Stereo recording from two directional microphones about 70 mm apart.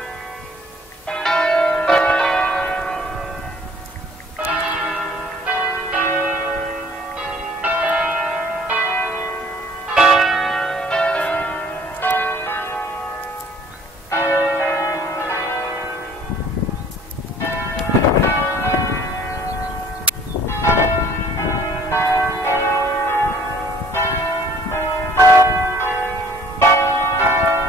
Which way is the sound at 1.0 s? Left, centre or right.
Centre.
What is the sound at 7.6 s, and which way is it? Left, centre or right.
Church bell, right.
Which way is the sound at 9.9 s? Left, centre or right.
Centre.